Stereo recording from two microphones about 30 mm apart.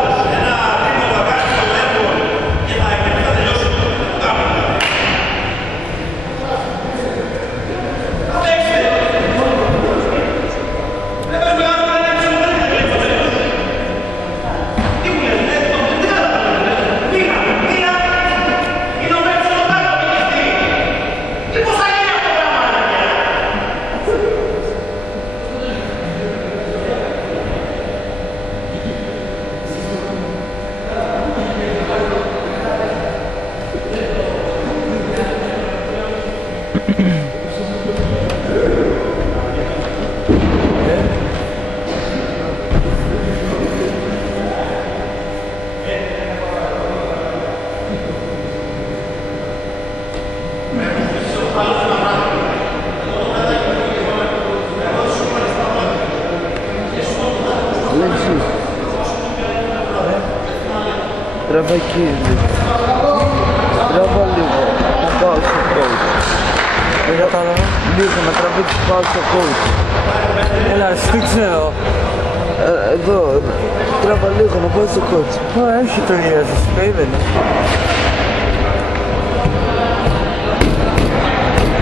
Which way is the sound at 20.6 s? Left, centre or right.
Centre.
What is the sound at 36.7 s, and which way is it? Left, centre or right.
Music, right.